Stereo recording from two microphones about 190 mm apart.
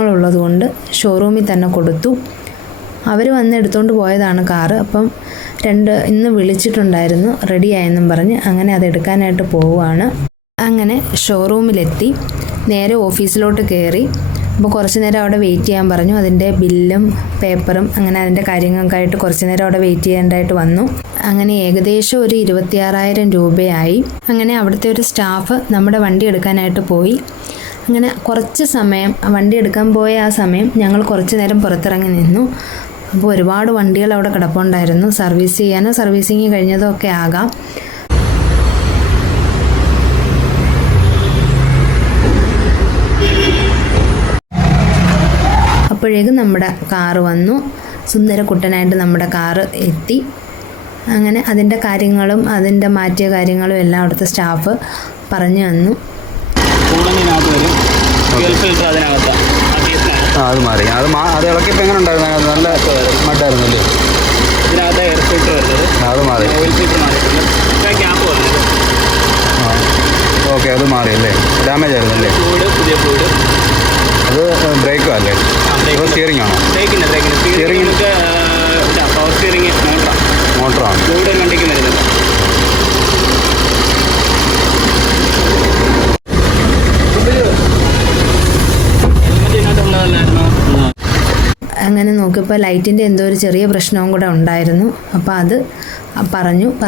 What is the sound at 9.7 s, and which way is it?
Speech, 45° left (ahead or behind).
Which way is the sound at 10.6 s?
65° left (ahead or behind).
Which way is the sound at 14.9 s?
55° left (ahead or behind).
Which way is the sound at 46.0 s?
50° left (ahead or behind).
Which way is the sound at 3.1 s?
45° left (ahead or behind).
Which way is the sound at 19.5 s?
55° left (ahead or behind).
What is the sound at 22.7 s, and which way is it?
Speech, 55° left (ahead or behind).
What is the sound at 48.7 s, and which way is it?
A woman's voice, 55° left (ahead or behind).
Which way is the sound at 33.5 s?
60° left (ahead or behind).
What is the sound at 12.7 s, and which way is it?
Speech, 55° left (ahead or behind).